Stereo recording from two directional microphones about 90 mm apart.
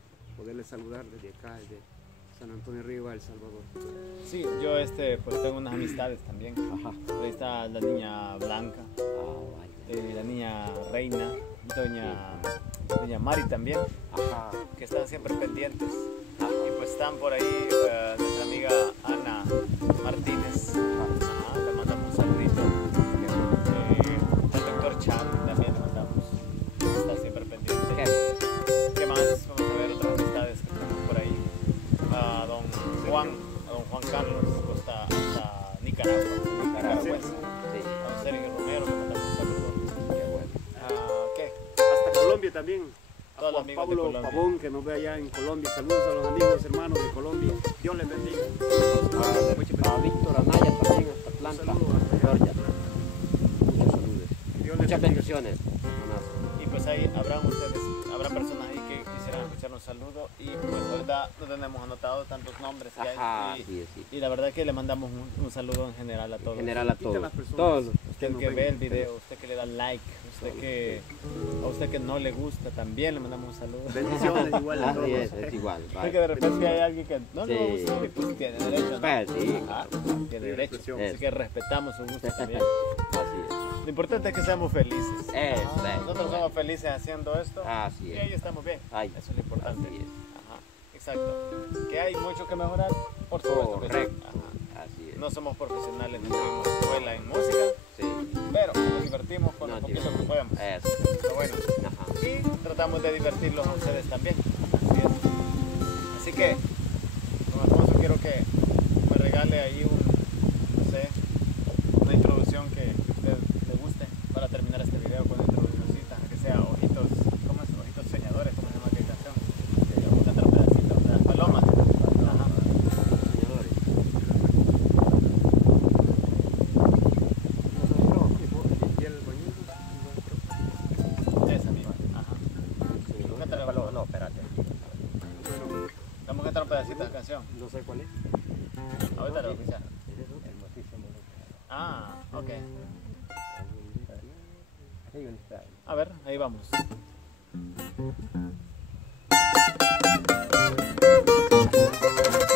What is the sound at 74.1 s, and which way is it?
Speech, 10° left (ahead or behind).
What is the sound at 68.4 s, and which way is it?
Speech, 45° left (ahead or behind).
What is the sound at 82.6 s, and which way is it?
Speech, 50° right (ahead or behind).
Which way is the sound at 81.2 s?
45° left (ahead or behind).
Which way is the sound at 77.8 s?
35° right (ahead or behind).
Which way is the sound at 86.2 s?
35° left (ahead or behind).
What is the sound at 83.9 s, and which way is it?
Speech, 45° left (ahead or behind).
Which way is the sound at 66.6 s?
10° left (ahead or behind).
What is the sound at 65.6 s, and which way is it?
Speech, 45° left (ahead or behind).